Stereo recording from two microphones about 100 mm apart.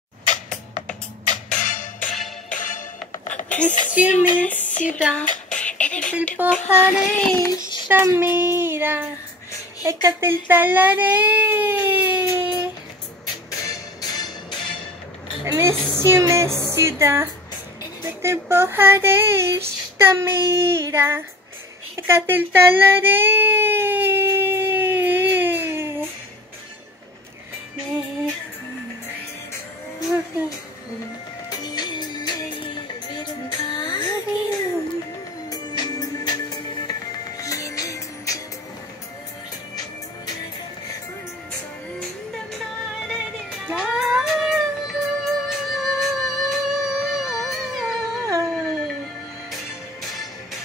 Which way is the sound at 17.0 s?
25° right (ahead or behind).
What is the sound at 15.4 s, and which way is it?
Child singing, 30° right (ahead or behind).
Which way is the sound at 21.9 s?
20° right (ahead or behind).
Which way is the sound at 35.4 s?
40° left (ahead or behind).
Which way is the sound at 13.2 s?
40° left (ahead or behind).